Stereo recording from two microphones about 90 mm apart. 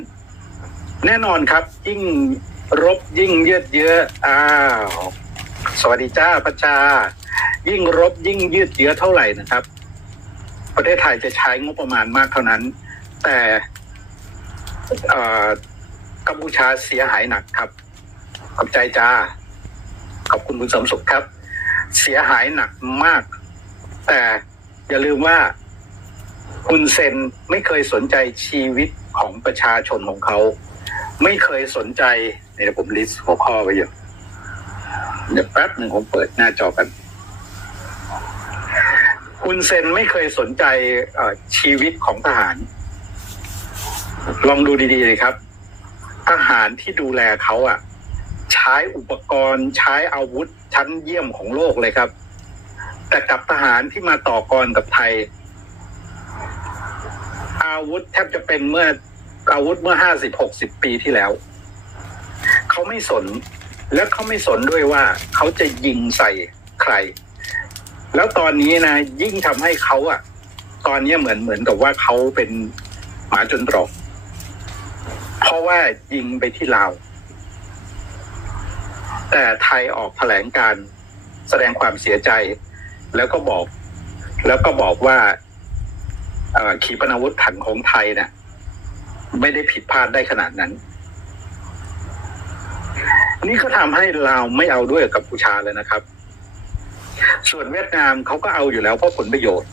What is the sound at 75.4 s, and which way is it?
Speech, 20° left (ahead or behind).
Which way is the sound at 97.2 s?
20° left (ahead or behind).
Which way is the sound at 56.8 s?
30° left (ahead or behind).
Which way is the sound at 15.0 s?
25° left (ahead or behind).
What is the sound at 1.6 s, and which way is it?
A man's voice, 30° left (ahead or behind).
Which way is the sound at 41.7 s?
35° left (ahead or behind).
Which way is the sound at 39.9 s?
25° left (ahead or behind).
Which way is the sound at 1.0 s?
20° left (ahead or behind).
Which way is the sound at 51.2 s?
35° left (ahead or behind).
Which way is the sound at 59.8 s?
20° left (ahead or behind).